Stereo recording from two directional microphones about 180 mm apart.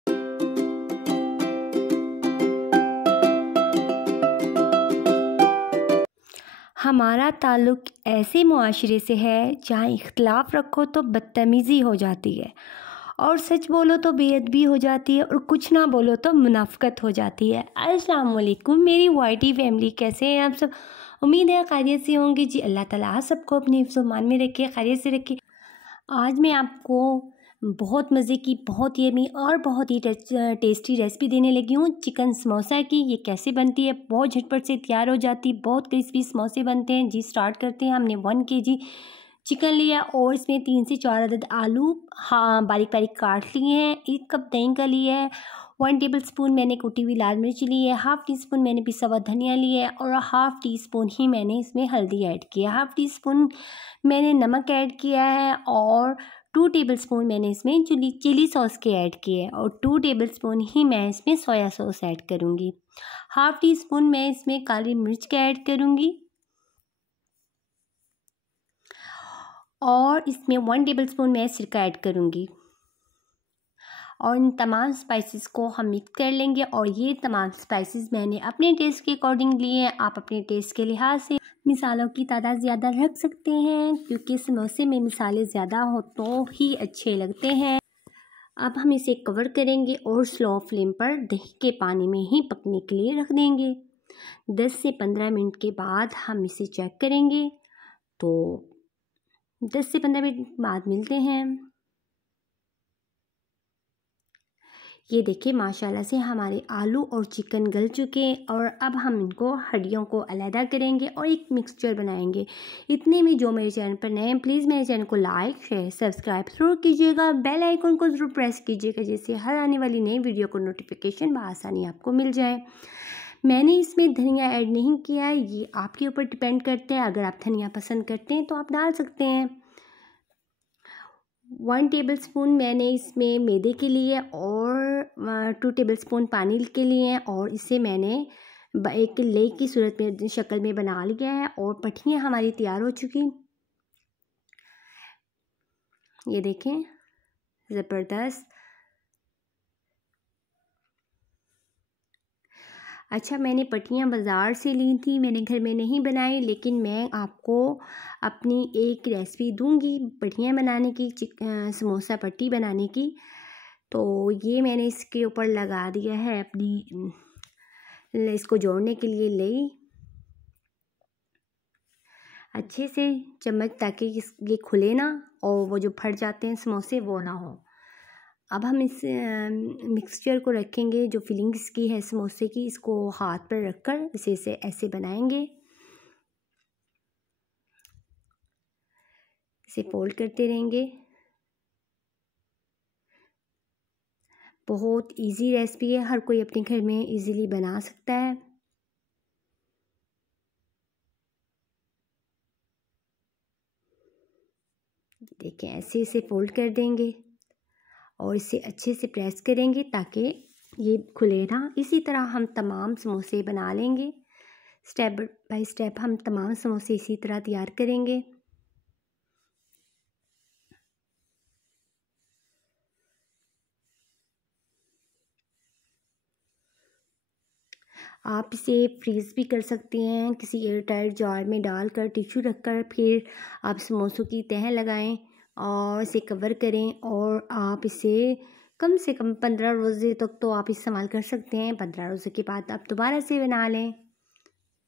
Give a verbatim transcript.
हमारा ताल्लुक़ ऐसे मुआशरे से है जहाँ इख्तिलाफ़ रखो तो बदतमीज़ी हो जाती है, और सच बोलो तो बेअदबी हो जाती है, और कुछ ना बोलो तो मुनाफ़िक़त हो जाती है। अस्सलाम वालेकुम मेरी वाइटी फैमिली, कैसे हैं आप सब? उम्मीद है खैरियत से होंगे जी। अल्लाह ताला सबको अपने हिफ्ज़-ओ-मान में रखे, खैरियत से रखे। आज मैं आपको बहुत मज़े की, बहुत यमी और बहुत ही टेस्टी रेसिपी देने लगी हूँ चिकन समोसा की। ये कैसे बनती है, बहुत झटपट से तैयार हो जाती, बहुत क्रिस्पी समोसे बनते हैं जी। स्टार्ट करते हैं। हमने वन के जी चिकन लिया और इसमें तीन से चार अदद आलू हाँ बारीक बारीक काट लिए हैं। एक कप दही का लिया है। वन टेबल स्पून मैंने कुटी हुई लाल मिर्च ली है। हाफ़ टी स्पून मैंने पिसा हुआ धनिया लिया है, और हाफ़ टी स्पून ही मैंने इसमें हल्दी ऐड किया। हाफ़ टी स्पून मैंने नमक ऐड किया है, और टू टेबल स्पून मैंने इसमें चिली चिली सॉस के ऐड किए, और टू टेबल स्पून ही मैं इसमें सोया सॉस ऐड करूँगी। हाफ़ टी स्पून मैं इसमें काली मिर्च का ऐड करूँगी, और इसमें वन टेबल स्पून मैं सिरका ऐड करूँगी, और इन तमाम स्पाइसेस को हम मिक्स कर लेंगे। और ये तमाम स्पाइसेस मैंने अपने टेस्ट के अकॉर्डिंग लिए हैं। आप अपने टेस्ट के लिहाज से मिसालों की तादाद ज़्यादा रख सकते हैं, क्योंकि समोसे में मिसाले ज़्यादा हो तो ही अच्छे लगते हैं। अब हम इसे कवर करेंगे और स्लो फ्लेम पर दही के पानी में ही पकने के लिए रख देंगे। दस से पंद्रह मिनट के बाद हम इसे चेक करेंगे, तो दस से पंद्रह मिनट बाद मिलते हैं। ये देखिए माशाल्लाह से हमारे आलू और चिकन गल चुके हैं, और अब हम इनको हड्डियों को अलहदा करेंगे और एक मिक्सचर बनाएंगे। इतने में जो मेरे चैनल पर नए हैं प्लीज़ मेरे चैनल को लाइक शेयर सब्सक्राइब ज़रूर कीजिएगा। बेल आइकन को ज़रूर प्रेस कीजिएगा, जिससे हर आने वाली नई वीडियो को नोटिफिकेशन बआसानी आपको मिल जाए। मैंने इसमें धनिया ऐड नहीं किया है, ये आपके ऊपर डिपेंड करता है। अगर आप धनिया पसंद करते हैं तो आप डाल सकते हैं। वन टेबल स्पून मैंने इसमें मैदे के लिए और टू टेबल स्पून पानी के लिए हैं, और इसे मैंने एक लेग की सूरत में शक्ल में बना लिया है, और पट्टियाँ हमारी तैयार हो चुकी। ये देखें ज़बरदस्त। अच्छा, मैंने पट्टियाँ बाज़ार से ली थी, मैंने घर में नहीं बनाई, लेकिन मैं आपको अपनी एक रेसिपी दूंगी पट्टियाँ बनाने की, समोसा पट्टी बनाने की। तो ये मैंने इसके ऊपर लगा दिया है अपनी, इसको जोड़ने के लिए ले अच्छे से चम्मच, ताकि ये खुले ना और वो जो फट जाते हैं समोसे वो ना हो। अब हम इस मिक्सचर को रखेंगे, जो फिलिंग्स की है समोसे की, इसको हाथ पर रखकर इसे इसे ऐसे बनाएंगे। इसे फोल्ड करते रहेंगे। बहुत इजी रेसिपी है, हर कोई अपने घर में इजीली बना सकता है। देखें ऐसे इसे फोल्ड कर देंगे और इसे अच्छे से प्रेस करेंगे ताकि ये खुले ना। इसी तरह हम तमाम समोसे बना लेंगे। स्टेप बाय स्टेप हम तमाम समोसे इसी तरह तैयार करेंगे। आप इसे फ्रीज़ भी कर सकते हैं किसी एयर टाइट जार में डालकर, टिश्यू रखकर, फिर आप समोसों की तह लगाएं और इसे कवर करें, और आप इसे कम से कम पंद्रह रोज़े तक तो आप इस्तेमाल कर सकते हैं। पंद्रह रोज़े के बाद आप दोबारा से बना लें।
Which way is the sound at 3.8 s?
5° right (ahead or behind).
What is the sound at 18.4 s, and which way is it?
A woman's voice, 35° left (ahead or behind).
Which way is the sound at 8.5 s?
50° left (ahead or behind).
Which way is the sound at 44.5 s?
30° left (ahead or behind).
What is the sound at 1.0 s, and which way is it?
Music, 35° right (ahead or behind).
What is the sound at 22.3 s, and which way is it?
A woman's voice, 40° left (ahead or behind).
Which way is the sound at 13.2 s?
50° left (ahead or behind).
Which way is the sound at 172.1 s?
15° left (ahead or behind).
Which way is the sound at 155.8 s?
15° left (ahead or behind).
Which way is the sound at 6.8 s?
60° left (ahead or behind).